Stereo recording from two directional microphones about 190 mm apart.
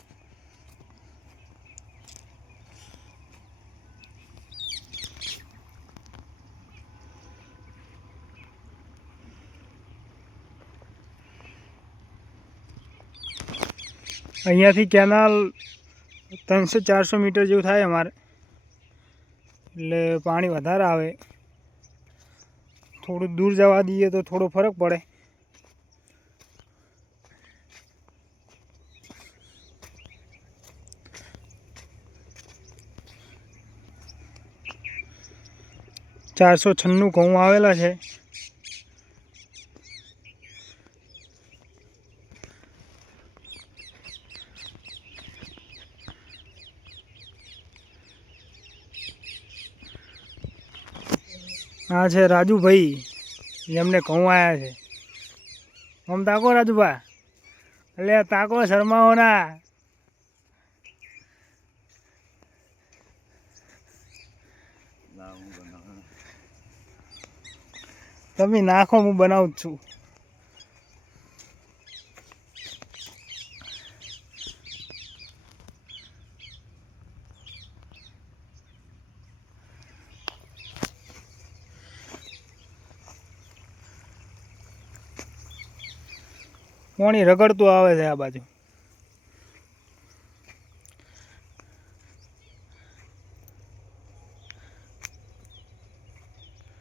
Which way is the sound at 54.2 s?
5° right (ahead or behind).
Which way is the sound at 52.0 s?
Centre (ahead or behind).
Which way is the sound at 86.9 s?
Centre (ahead or behind).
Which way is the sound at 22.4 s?
5° right (ahead or behind).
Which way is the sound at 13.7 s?
50° right (ahead or behind).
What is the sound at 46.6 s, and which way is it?
Chicken, 45° left (ahead or behind).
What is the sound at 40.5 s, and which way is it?
Bird, 60° right (ahead or behind).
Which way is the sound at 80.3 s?
20° left (ahead or behind).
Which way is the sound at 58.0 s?
10° right (ahead or behind).